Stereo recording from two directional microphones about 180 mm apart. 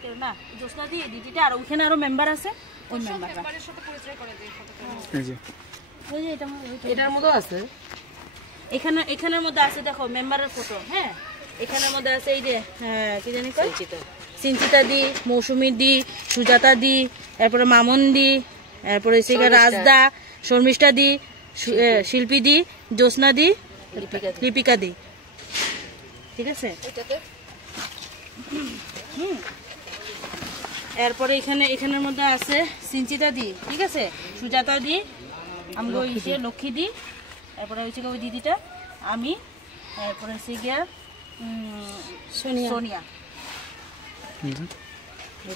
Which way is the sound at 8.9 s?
35° right (ahead or behind).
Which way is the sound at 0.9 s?
40° right (ahead or behind).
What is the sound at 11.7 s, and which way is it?
A woman's voice, 45° right (ahead or behind).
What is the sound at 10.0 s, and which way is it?
A woman's voice, 50° right (ahead or behind).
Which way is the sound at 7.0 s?
60° right (ahead or behind).